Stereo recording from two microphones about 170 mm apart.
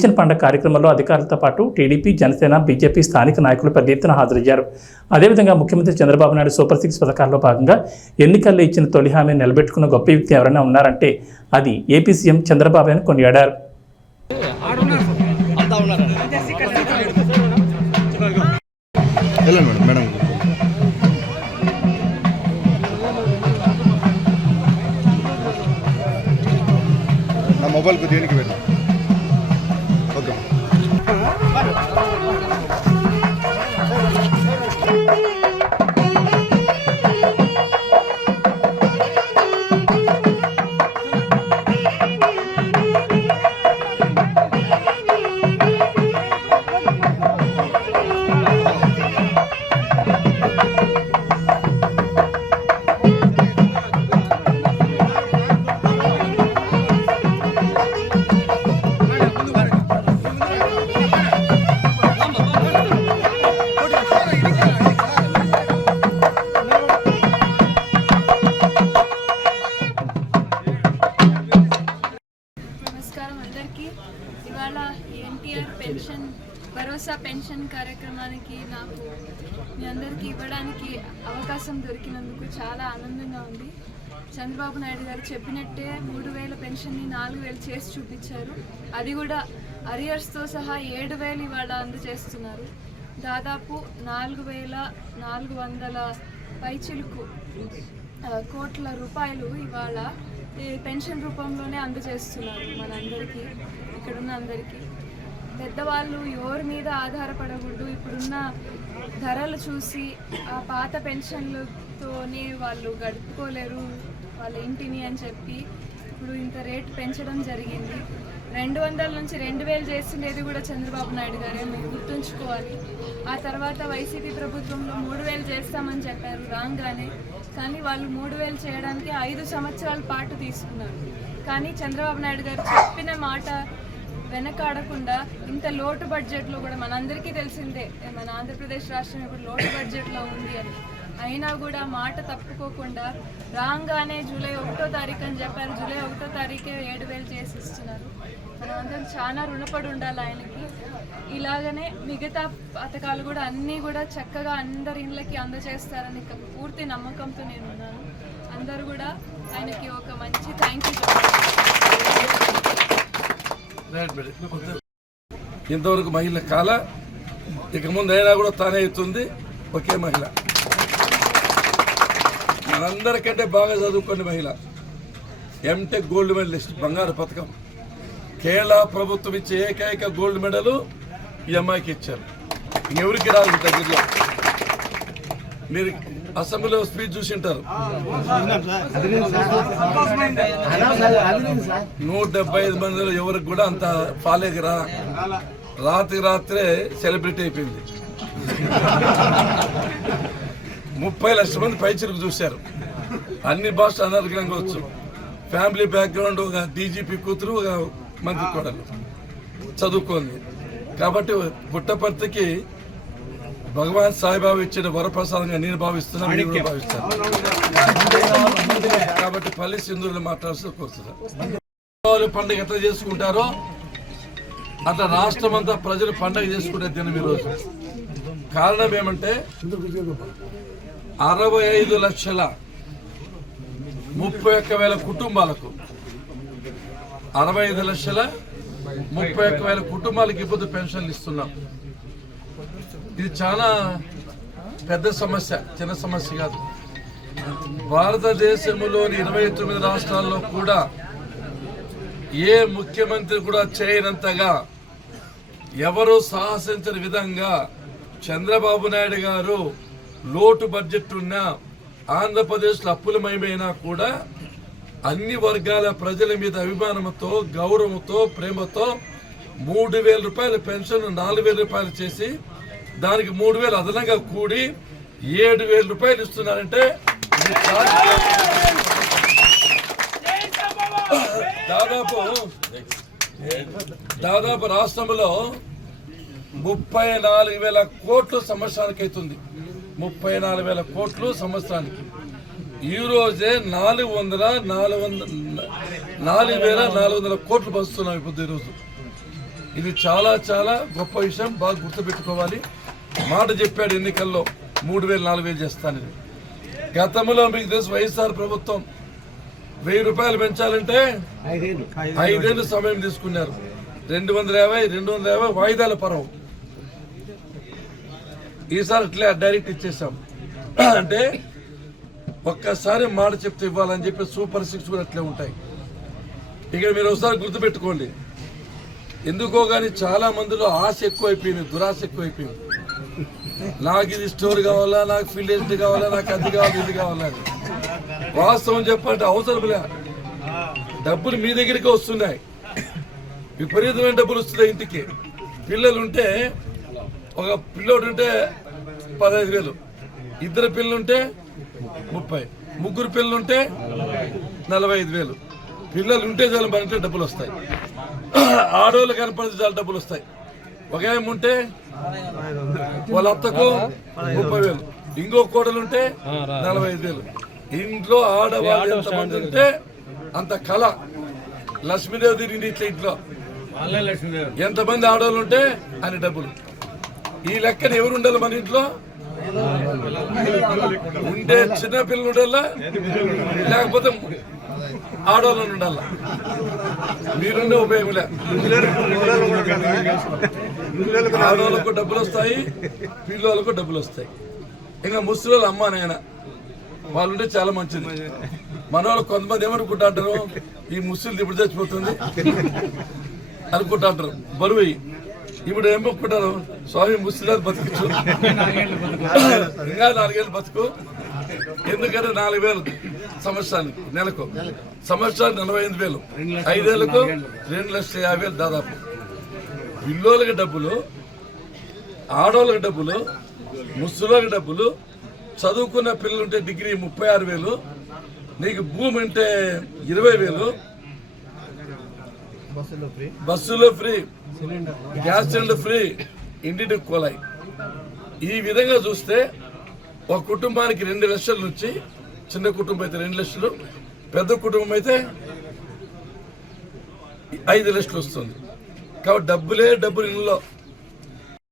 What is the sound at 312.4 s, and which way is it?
A man's voice, centre (ahead or behind).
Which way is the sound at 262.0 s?
Centre (ahead or behind).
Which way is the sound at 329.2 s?
Centre (ahead or behind).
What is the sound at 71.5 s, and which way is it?
Music, 30° right (ahead or behind).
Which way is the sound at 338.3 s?
Centre (ahead or behind).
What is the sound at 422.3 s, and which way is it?
A man's voice, 5° left (ahead or behind).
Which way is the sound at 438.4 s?
5° left (ahead or behind).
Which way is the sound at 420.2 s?
Centre (ahead or behind).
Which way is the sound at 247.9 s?
Centre (ahead or behind).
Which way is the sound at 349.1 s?
5° left (ahead or behind).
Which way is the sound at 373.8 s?
70° left (ahead or behind).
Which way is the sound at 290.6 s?
10° left (ahead or behind).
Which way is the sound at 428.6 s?
10° left (ahead or behind).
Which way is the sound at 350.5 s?
5° left (ahead or behind).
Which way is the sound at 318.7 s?
5° left (ahead or behind).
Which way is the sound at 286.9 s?
25° left (ahead or behind).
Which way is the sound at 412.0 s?
Centre (ahead or behind).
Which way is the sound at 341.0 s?
5° right (ahead or behind).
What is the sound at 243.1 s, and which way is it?
A man's voice, centre (ahead or behind).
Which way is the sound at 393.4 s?
10° left (ahead or behind).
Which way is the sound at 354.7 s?
5° left (ahead or behind).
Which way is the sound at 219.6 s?
Centre (ahead or behind).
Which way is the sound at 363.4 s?
10° left (ahead or behind).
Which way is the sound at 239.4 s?
5° left (ahead or behind).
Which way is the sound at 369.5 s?
5° left (ahead or behind).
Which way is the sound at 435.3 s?
10° left (ahead or behind).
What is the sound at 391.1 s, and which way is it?
A man's voice, 10° left (ahead or behind).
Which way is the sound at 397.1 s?
10° left (ahead or behind).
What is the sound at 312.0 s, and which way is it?
A man's voice, 20° left (ahead or behind).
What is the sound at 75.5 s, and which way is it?
A woman's voice, centre (ahead or behind).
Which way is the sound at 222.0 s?
5° left (ahead or behind).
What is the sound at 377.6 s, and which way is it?
A man's voice, 10° left (ahead or behind).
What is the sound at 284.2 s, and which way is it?
A man's voice, 40° left (ahead or behind).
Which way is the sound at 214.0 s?
5° left (ahead or behind).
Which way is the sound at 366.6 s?
10° left (ahead or behind).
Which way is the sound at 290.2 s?
20° left (ahead or behind).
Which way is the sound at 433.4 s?
10° left (ahead or behind).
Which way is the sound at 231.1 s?
35° left (ahead or behind).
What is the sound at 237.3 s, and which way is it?
A man's voice, centre (ahead or behind).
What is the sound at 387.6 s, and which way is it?
A man's voice, 5° left (ahead or behind).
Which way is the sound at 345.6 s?
Centre (ahead or behind).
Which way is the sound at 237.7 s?
Centre (ahead or behind).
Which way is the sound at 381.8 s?
10° left (ahead or behind).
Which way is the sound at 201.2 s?
5° left (ahead or behind).